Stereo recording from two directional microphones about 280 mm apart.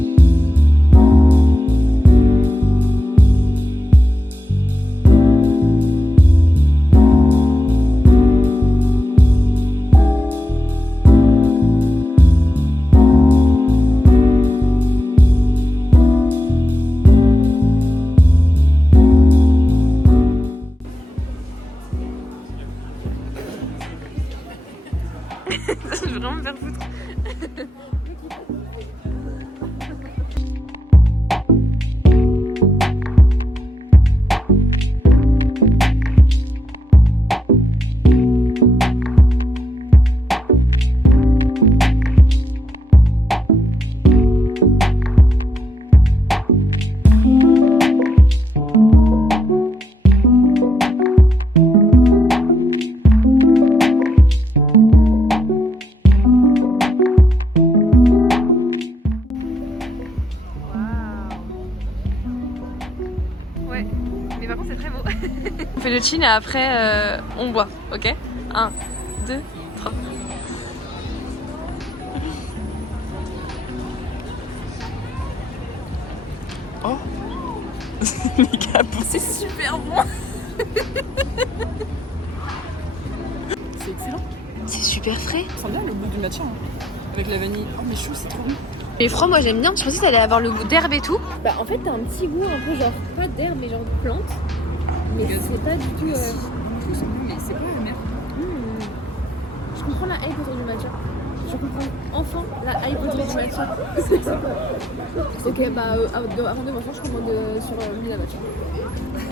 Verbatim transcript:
Je vais vraiment me faire foutre. Mais par contre c'est très beau. On fait le chin et après euh, on boit, ok? un, deux, trois. Oh. C'est super bon. C'est excellent. C'est super frais. Ça sent bien le goût du matcha hein. Avec la vanille. Oh mais chou, c'est trop bon. Mais froid, moi j'aime bien. Je pensais que ça allait avoir le goût d'herbe et tout. Bah en fait t'as un petit goût un peu genre pas d'herbe mais genre de plante. Mais c'est pas du tout. Euh... Tout c'est bon mais c'est pas la merde. Mmh. Je comprends la hype autour du matcha. Je comprends enfin la hype autour du matcha. Ok bah euh, avant de manger je commande euh, sur euh, Mila Matcha.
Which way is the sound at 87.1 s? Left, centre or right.
Centre.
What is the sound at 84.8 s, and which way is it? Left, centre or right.
A woman's voice, left.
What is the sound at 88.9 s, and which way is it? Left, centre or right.
Speech, left.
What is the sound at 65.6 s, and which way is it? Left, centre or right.
Speech, centre.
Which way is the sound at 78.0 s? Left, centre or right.
Left.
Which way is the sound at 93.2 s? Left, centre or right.
Centre.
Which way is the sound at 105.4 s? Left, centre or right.
Centre.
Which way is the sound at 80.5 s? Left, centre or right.
Centre.